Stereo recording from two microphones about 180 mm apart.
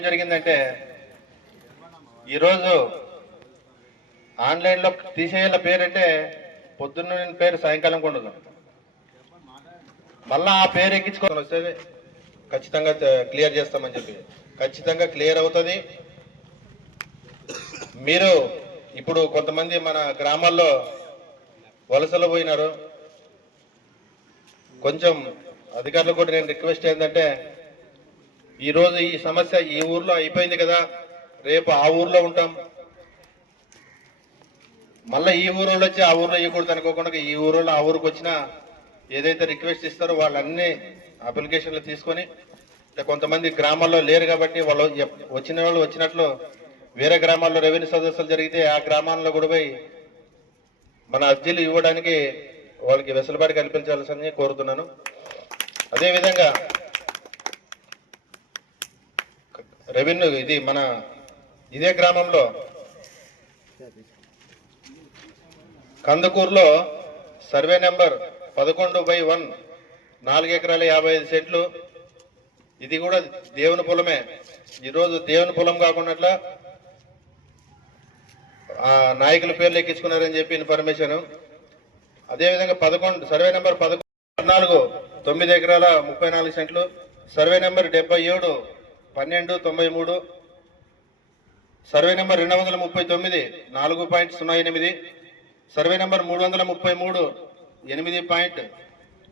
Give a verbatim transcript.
జరిగిందంటే ఈరోజు ఆన్లైన్లో తీసేయాల పేరంటే పొద్దున్న పేరు సాయంకాలం కొండదు మళ్ళీ ఆ పేరు ఎక్కించుకొని వస్తే ఖచ్చితంగా క్లియర్ చేస్తామని చెప్పి ఖచ్చితంగా క్లియర్ అవుతుంది. మీరు ఇప్పుడు కొంతమంది మన గ్రామాల్లో వలసలు పోయినారు. కొంచెం అధికారులు కూడా నేను రిక్వెస్ట్ ఏంటంటే ఈరోజు ఈ సమస్య ఈ ఊర్లో అయిపోయింది కదా, రేపు ఆ ఊర్లో ఉంటాం, మళ్ళీ ఈ ఊరు వచ్చి ఆ ఊర్లో ఇవ్వకూడదు అనుకోకుండా ఈ ఊరిలో ఆ ఊరికి వచ్చిన ఏదైతే రిక్వెస్ట్ ఇస్తారో వాళ్ళన్ని అప్లికేషన్లు తీసుకొని కొంతమంది గ్రామాల్లో లేరు కాబట్టి వాళ్ళు వచ్చిన వాళ్ళు వచ్చినట్లు వేరే గ్రామాల్లో రెవెన్యూ సదస్సులు జరిగితే ఆ గ్రామాల్లో కూడా పోయి మన అర్జీలు ఇవ్వడానికి వాళ్ళకి వెసులుబాటు కల్పించాల్సింది కోరుతున్నాను. అదేవిధంగా రెవెన్యూ ఇది మన ఇదే గ్రామంలో కందుకూరులో సర్వే నెంబర్ పదకొండు బై వన్ నాలుగు ఎకరాల యాభై ఐదు సెంట్లు ఇది కూడా దేవుని పొలమే. ఈరోజు దేవుని పొలం కాకుండా ఆ నాయకుల పేర్లు ఎక్కించుకున్నారని చెప్పి ఇన్ఫర్మేషన్. అదేవిధంగా పదకొండు సర్వే నెంబర్ పదకొండు పద్నాలుగు తొమ్మిది ఎకరాల ముప్పై నాలుగు సెంట్లు, సర్వే నెంబర్ డెబ్బై ఏడు పన్నెండు తొంభై మూడు, సర్వే నెంబర్ రెండు వందల ముప్పై తొమ్మిది నాలుగు పాయింట్ సున్నా ఎనిమిది, సర్వే నెంబర్ మూడు వందల ముప్పై మూడు ఎనిమిది పాయింట్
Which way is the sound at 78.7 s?
70° left (ahead or behind).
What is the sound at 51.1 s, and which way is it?
A man's voice, 70° left (ahead or behind).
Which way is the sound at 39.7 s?
70° left (ahead or behind).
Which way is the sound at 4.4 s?
80° left.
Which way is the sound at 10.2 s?
90° left.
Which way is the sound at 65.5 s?
60° left (ahead or behind).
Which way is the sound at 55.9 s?
70° left (ahead or behind).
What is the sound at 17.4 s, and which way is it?
Cough, 50° left (ahead or behind).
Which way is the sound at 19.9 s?
65° left (ahead or behind).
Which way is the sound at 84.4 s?
90° left.